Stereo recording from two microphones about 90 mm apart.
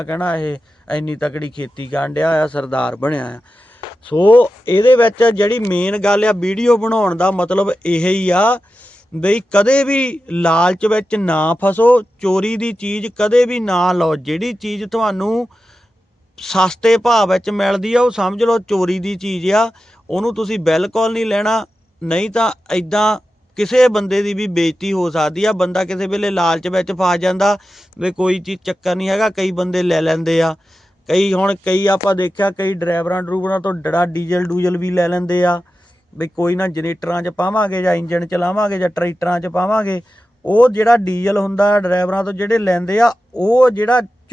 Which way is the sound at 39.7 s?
15° left (ahead or behind).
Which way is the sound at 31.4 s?
15° left (ahead or behind).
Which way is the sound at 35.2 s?
50° left (ahead or behind).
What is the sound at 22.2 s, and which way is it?
A man's voice, 10° left (ahead or behind).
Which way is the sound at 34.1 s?
40° left (ahead or behind).